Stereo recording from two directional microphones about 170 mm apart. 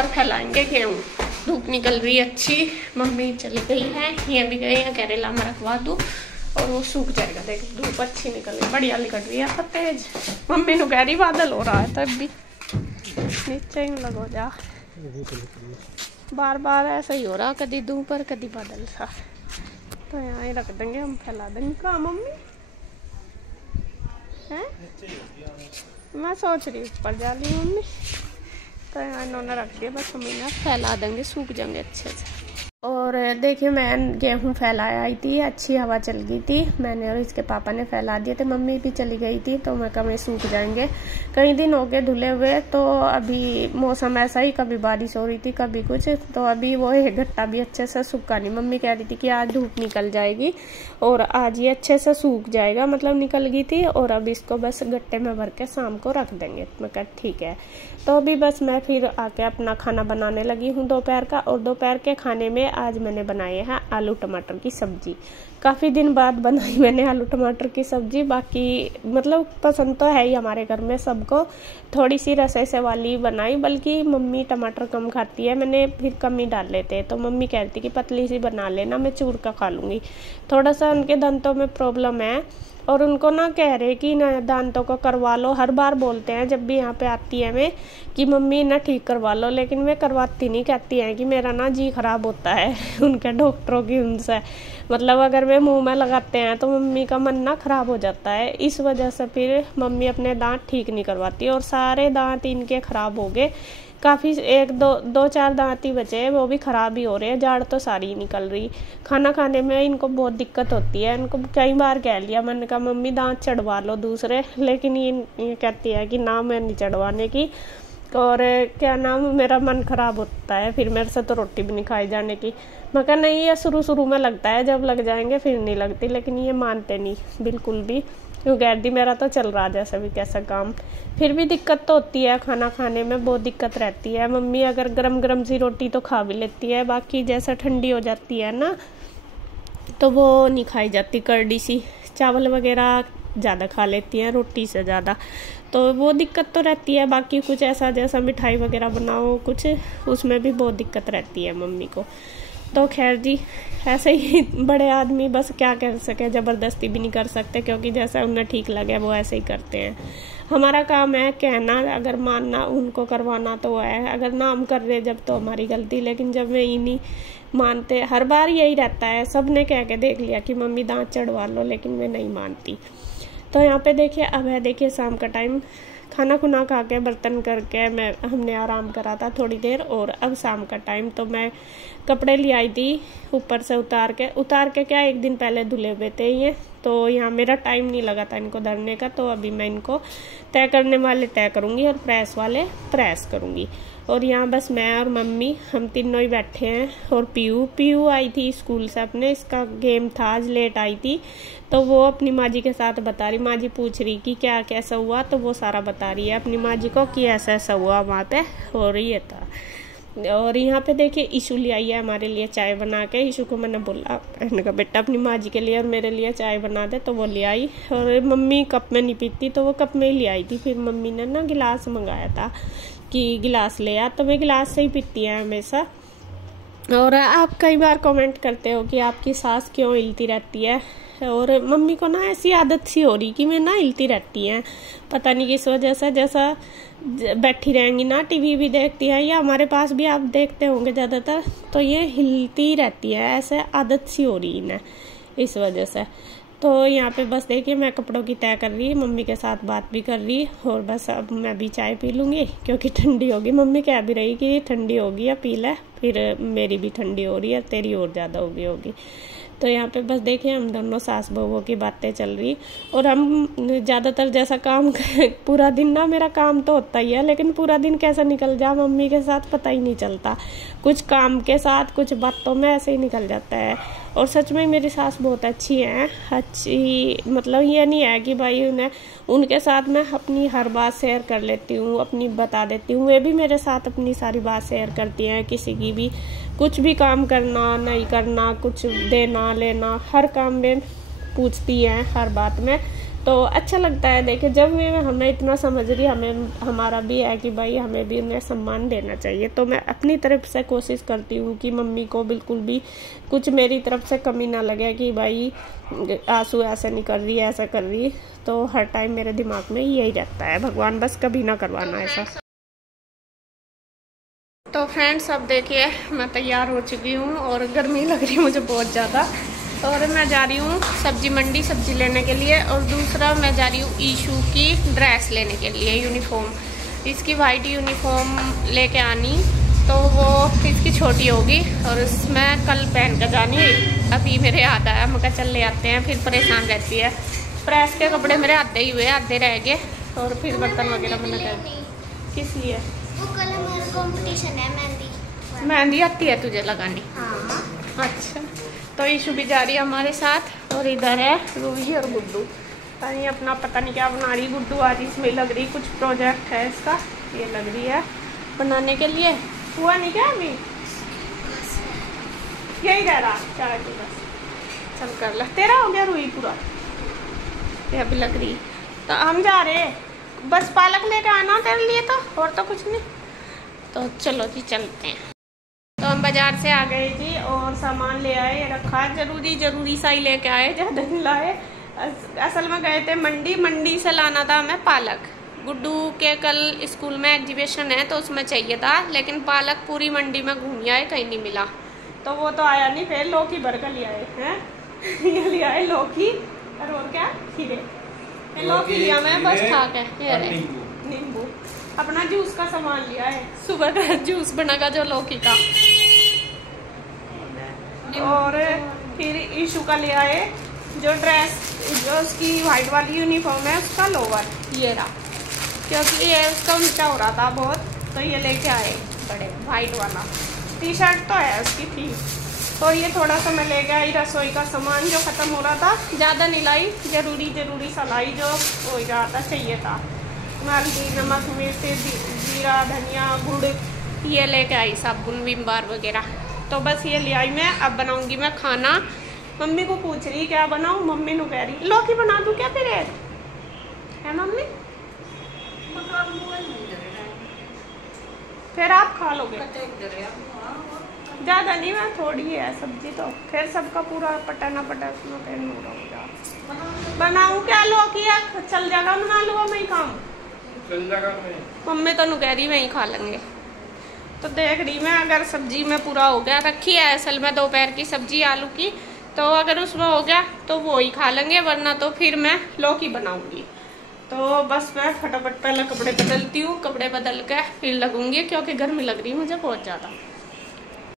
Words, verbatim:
फैलाएंगे गेहूँ। धूप निकल रही है अच्छी, मम्मी चली गई है, ये भी गए हैं, करेला में रखवा दूँ और वो सूख जाएगा। देख धूप अच्छी निकल रही, बढ़िया निकल रही है तेज। मम्मी नु कह रही बादल हो रहा है तब भी नीचे ही लगो जा, बार बार ऐसा ही हो रहा, कभी धूप पर कभी बादल सा। तो यहाँ ही रख देंगे हम, फैला देंगे। कहाँ मम्मी है? मैं सोच रही ऊपर जा रही मम्मी। तो यहाँ इन्होंने रख दिया, बस हम इन्हें फैला देंगे, सूख जाएंगे अच्छे से। और देखिए मैं गेहूँ फैलाया आई थी, अच्छी हवा चल गई थी, मैंने और इसके पापा ने फैला दिए थे, मम्मी भी चली गई थी। तो मैं कभी सूख जाएंगे, कई दिन हो गए धुले हुए। तो अभी मौसम ऐसा ही, कभी बारिश हो रही थी कभी कुछ, तो अभी वो है घट्टा भी अच्छे से सूखा नहीं। मम्मी कह रही थी कि आज धूप निकल जाएगी और आज ये अच्छे से सूख जाएगा, मतलब निकल गई थी। और अब इसको बस गट्टे में भर के शाम को रख देंगे। मैं कहा ठीक है। तो अभी बस मैं फिर आके अपना खाना बनाने लगी हूँ दोपहर का। और दोपहर के खाने में आज मैंने बनाए हैं आलू टमाटर की सब्जी। काफ़ी दिन बाद बनाई मैंने आलू टमाटर की सब्जी। बाकी मतलब पसंद तो है ही हमारे घर में सबको, थोड़ी सी रसे से वाली बनाई, बल्कि मम्मी टमाटर कम खाती है, मैंने फिर कम ही डाल लेते। तो मम्मी कहती कि पतली सी बना लेना, मैं चूर का खा लूँगी। थोड़ा सा उनके दांतों में प्रॉब्लम है और उनको ना कह रहे कि ना दांतों को करवा लो, हर बार बोलते हैं जब भी यहाँ पे आती है मैं कि मम्मी ना ठीक करवा लो, लेकिन मैं करवाती नहीं, कहती हैं कि मेरा ना जी खराब होता है उनके डॉक्टरों की उनसे। मतलब अगर वे मुंह में लगाते हैं तो मम्मी का मन ना खराब हो जाता है, इस वजह से फिर मम्मी अपने दांत ठीक नहीं करवाती। और सारे दांत इनके खराब हो गए, काफ़ी एक दो दो चार दांत ही बचे हैं, वो भी ख़राब ही हो रहे हैं, जाड़ तो सारी निकल रही। खाना खाने में इनको बहुत दिक्कत होती है। इनको कई बार कह लिया, मैंने कहा मम्मी दांत चढ़वा लो दूसरे, लेकिन ये, ये कहती है कि ना मैं नहीं चढ़वाने की। और क्या नाम, मेरा मन ख़राब होता है फिर मेरे से तो रोटी भी नहीं खाई जाने की। मैं कहा नहीं, ये शुरू शुरू में लगता है, जब लग जाएंगे फिर नहीं लगती। लेकिन ये मानते नहीं बिल्कुल भी, क्यों कह दी मेरा तो चल रहा जैसे भी कैसा काम। फिर भी दिक्कत तो होती है, खाना खाने में बहुत दिक्कत रहती है। मम्मी अगर गरम गरम सी रोटी तो खा भी लेती है, बाकी जैसा ठंडी हो जाती है ना तो वो नहीं खाई जाती, करड़ी सी। चावल वगैरह ज़्यादा खा लेती हैं रोटी से ज़्यादा, तो वो दिक्कत तो रहती है। बाकी कुछ ऐसा जैसा मिठाई वगैरह बनाओ कुछ, उसमें भी बहुत दिक्कत रहती है मम्मी को। तो खैर जी, ऐसे ही बड़े आदमी बस क्या कर सके, ज़बरदस्ती भी नहीं कर सकते, क्योंकि जैसा उन्हें ठीक लगे वो ऐसे ही करते हैं। हमारा काम है कहना, अगर मानना उनको करवाना तो है, अगर ना हम कर रहे जब तो हमारी गलती। लेकिन जब वे ही नहीं मानते, हर बार यही रहता है, सब ने कह के देख लिया कि मम्मी दांत चढ़वा लो, लेकिन वे नहीं मानती। तो यहाँ पे देखिए, अब है देखिए शाम का टाइम, खाना खुना खा के बर्तन करके मैं हमने आराम करा था थोड़ी देर। और अब शाम का टाइम, तो मैं कपड़े ले आई थी ऊपर से उतार के उतार के क्या एक दिन पहले धुले हुए थे ये, तो यहाँ मेरा टाइम नहीं लगा था इनको धरने का। तो अभी मैं इनको तय करने वाले तय करूँगी और प्रेस वाले प्रेस करूँगी। और यहाँ बस मैं और मम्मी हम तीनों ही बैठे हैं। और पीयू पीयू आई थी स्कूल से अपने, इसका गेम था आज, लेट आई थी, तो वो अपनी माँ जी के साथ बता रही, माँ जी पूछ रही कि क्या कैसा हुआ, तो वो सारा बता रही है अपनी माँ जी को कि ऐसा ऐसा हुआ वहाँ पे, और ये था। और यहाँ पे देखिए ईशू ले आई है हमारे लिए चाय बना के। ईशू को मैंने बोला, मैंने कहा बेटा अपनी माँ जी के लिए और मेरे लिए चाय बना दे, तो वो ले आई। और मम्मी कप में नहीं पीती, तो वो कप में ही ले आई थी। फिर मम्मी ने ना गिलास मंगाया था कि गिलास ले आ, तो मैं गिलास से ही पीती है हमेशा। और आप कई बार कमेंट करते हो कि आपकी सास क्यों हिलती रहती है, और मम्मी को ना ऐसी आदत सी हो रही कि मैं ना हिलती रहती हैं, पता नहीं किस वजह से। जैसा बैठी रहेंगी ना, टीवी भी देखती है, या हमारे पास भी आप देखते होंगे ज़्यादातर, तो ये हिलती रहती है, ऐसे आदत सी हो रही इन्हें इस वजह से। तो यहाँ पे बस देखिए मैं कपड़ों की तय कर रही, मम्मी के साथ बात भी कर रही, और बस अब मैं भी चाय पी लूँगी क्योंकि ठंडी होगी। मम्मी कह भी रही कि ठंडी होगी या पी ले, फिर मेरी भी ठंडी हो रही है, तेरी और ज़्यादा होगी होगी तो यहाँ पे बस देखिए हम दोनों सास बहुओं की बातें चल रही। और हम ज़्यादातर जैसा काम पूरा दिन ना, मेरा काम तो होता ही है, लेकिन पूरा दिन कैसा निकल जा मम्मी के साथ पता ही नहीं चलता। कुछ काम के साथ, कुछ बातों में ऐसे ही निकल जाता है। और सच में मेरी सास बहुत अच्छी हैं, अच्छी मतलब ये नहीं है कि भाई उन्हें उनके साथ मैं अपनी हर बात शेयर कर लेती हूँ, अपनी बता देती हूँ। वे भी मेरे साथ अपनी सारी बात शेयर करती हैं। किसी की भी कुछ भी काम करना नहीं करना, कुछ देना लेना, हर काम में पूछती हैं, हर बात में। तो अच्छा लगता है। देखिए जब मैं हमें इतना समझ रही, हमें हमारा भी है कि भाई हमें भी उन्हें सम्मान देना चाहिए। तो मैं अपनी तरफ से कोशिश करती हूँ कि मम्मी को बिल्कुल भी कुछ मेरी तरफ से कमी ना लगे कि भाई आंसू ऐसे नहीं कर रही, ऐसा कर रही। तो हर टाइम मेरे दिमाग में यही रहता है, भगवान बस कभी ना करवाना ऐसा। तो फ्रेंड्स अब देखिए मैं तैयार हो चुकी हूँ और गर्मी लग रही है मुझे बहुत ज़्यादा। और मैं जा रही हूँ सब्जी मंडी सब्जी लेने के लिए, और दूसरा मैं जा रही हूँ ईशू की ड्रेस लेने के लिए, यूनिफॉर्म। इसकी वाइट यूनिफॉर्म लेके आनी, तो वो इसकी छोटी होगी और इसमें कल पहन कर जानी। अभी मेरे याद आया, मैं कहा चल ले आते हैं, फिर परेशान रहती है। प्रेस के कपड़े मेरे आधे ही हुए, आधे रह गए, और फिर बर्तन वगैरह मैंने कर। किस लिए? वो कल हमारा कंपटीशन है मेहंदी। मेहंदी आती है तुझे लगानी? हाँ। अच्छा, तो ईशू भी जा रही है हमारे साथ, और इधर है रूही और गुड्डू। तानी अपना पता नहीं क्या बना रही गुड्डू, आज इसमें लग रही कुछ प्रोजेक्ट है इसका, ये लग रही है बनाने के लिए। हुआ नहीं क्या अभी? यही रह रहा चार की बस, चल कर ले। तेरा हो गया रूही पूरा? ये अभी लग रही। तो हम जा रहे, बस पालक लेकर आना तेरे लिए, तो और तो कुछ नहीं। तो चलो जी चलते हैं। तो हम बाजार से आ गए जी और सामान ले आए, ये रखा, जरूरी जरूरी सा ही लेके आए, ज़्यादा नहीं लाए। असल में गए थे मंडी, मंडी से लाना था हमें पालक। गुड्डू के कल स्कूल में एग्जीबिशन है तो उसमें चाहिए था, लेकिन पालक पूरी मंडी में घूम आए, कहीं नहीं मिला, तो वो तो आया नहीं। फिर लौकी भर कर ले आए हैं ये ले आए लौकी और, और क्या खीरे, लौकी लिया मैं बस खा के, नींबू, अपना जूस का सामान लिया है, सुबह का जूस बनेगा जो लौकी का। और फिर ईशू का ले आए जो ड्रेस, जो उसकी वाइट वाली यूनिफॉर्म है उसका लोवर, ये रहा, क्योंकि ये उसका ऊंचा हो रहा था बहुत, तो ये लेके आए बड़े वाइट वाला। टी शर्ट तो है उसकी थी, तो ये थोड़ा सा मैं लेके आई रसोई का सामान जो ख़त्म हो रहा था, ज़्यादा नहीं लाई, जरूरी जरूरी सा लाई जो हो रहा था, चाहिए था। हल्दी, नमक, मिर्च, जीरा, धनिया, गुड़, ये लेके आई, साबुन, विम बार वगैरह। तो बस ये ले आई मैं। अब बनाऊंगी मैं खाना। मम्मी को पूछ रही क्या बनाऊं, मम्मी ने कह रही लौकी बना दूं क्या फिर, है मम्मी? फिर आप खा लोगे? ज़्यादा नहीं, मैं थोड़ी है सब्जी, तो फिर सबका पूरा पटाना पटा बनाऊं क्या? लौकी है चल जाएगा, बना लूँगा मैं ही खाऊं, चल जाएगा। मम्मी तो नु कह रही वहीं खा लेंगे। तो देख रही मैं, अगर सब्जी में पूरा हो गया, रखी है असल में दोपहर की सब्जी आलू की, तो अगर उसमें हो गया तो वो ही खा लेंगे, वरना तो फिर मैं लौकी बनाऊंगी। तो बस मैं फटाफट पहले कपड़े बदलती हूँ, कपड़े बदल के फिर लगूंगी, क्योंकि गर्मी लग रही है मुझे बहुत ज़्यादा।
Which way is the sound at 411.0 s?
10° right (ahead or behind).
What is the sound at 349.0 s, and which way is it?
A woman's voice, 5° left (ahead or behind).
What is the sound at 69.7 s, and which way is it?
A woman's voice, 25° right (ahead or behind).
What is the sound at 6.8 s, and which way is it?
A woman's voice, 15° left (ahead or behind).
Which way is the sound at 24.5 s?
25° right (ahead or behind).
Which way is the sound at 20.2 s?
30° right (ahead or behind).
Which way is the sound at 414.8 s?
20° right (ahead or behind).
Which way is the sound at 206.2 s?
45° right (ahead or behind).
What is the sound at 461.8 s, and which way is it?
A woman's voice, 10° right (ahead or behind).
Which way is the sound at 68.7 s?
10° right (ahead or behind).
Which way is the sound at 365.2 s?
10° right (ahead or behind).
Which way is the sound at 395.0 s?
10° right (ahead or behind).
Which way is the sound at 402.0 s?
15° right (ahead or behind).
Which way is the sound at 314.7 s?
Centre (ahead or behind).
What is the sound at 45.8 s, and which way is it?
A woman's voice, 15° right (ahead or behind).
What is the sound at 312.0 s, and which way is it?
A woman's voice, 5° right (ahead or behind).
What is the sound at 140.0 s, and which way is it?
Speech, 45° right (ahead or behind).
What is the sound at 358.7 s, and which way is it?
A woman's voice, 25° right (ahead or behind).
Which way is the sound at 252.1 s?
35° right (ahead or behind).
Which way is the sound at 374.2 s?
Centre (ahead or behind).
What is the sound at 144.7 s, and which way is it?
Speech, 60° right (ahead or behind).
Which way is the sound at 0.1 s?
5° left (ahead or behind).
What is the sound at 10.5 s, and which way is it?
A woman's voice, 10° left (ahead or behind).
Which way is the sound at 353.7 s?
5° left (ahead or behind).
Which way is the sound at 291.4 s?
30° right (ahead or behind).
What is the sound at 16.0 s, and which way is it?
A woman's voice, 25° right (ahead or behind).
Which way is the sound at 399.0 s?
25° right (ahead or behind).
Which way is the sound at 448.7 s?
10° right (ahead or behind).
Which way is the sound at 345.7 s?
Centre (ahead or behind).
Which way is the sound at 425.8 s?
20° right (ahead or behind).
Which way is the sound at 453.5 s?
10° right (ahead or behind).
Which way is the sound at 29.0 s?
15° right (ahead or behind).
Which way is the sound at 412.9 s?
15° right (ahead or behind).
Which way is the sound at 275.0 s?
40° right (ahead or behind).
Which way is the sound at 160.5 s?
40° right (ahead or behind).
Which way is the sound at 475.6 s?
5° left (ahead or behind).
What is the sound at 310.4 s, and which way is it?
Speech, 15° right (ahead or behind).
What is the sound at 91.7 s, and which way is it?
Speech, centre (ahead or behind).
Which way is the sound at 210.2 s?
40° right (ahead or behind).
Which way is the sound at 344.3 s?
35° left (ahead or behind).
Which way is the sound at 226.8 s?
60° right (ahead or behind).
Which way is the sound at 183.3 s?
45° right (ahead or behind).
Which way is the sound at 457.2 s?
10° right (ahead or behind).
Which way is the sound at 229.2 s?
35° right (ahead or behind).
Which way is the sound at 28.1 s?
10° right (ahead or behind).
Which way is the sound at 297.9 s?
25° right (ahead or behind).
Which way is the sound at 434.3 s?
10° right (ahead or behind).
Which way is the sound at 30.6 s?
25° right (ahead or behind).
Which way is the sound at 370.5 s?
Centre (ahead or behind).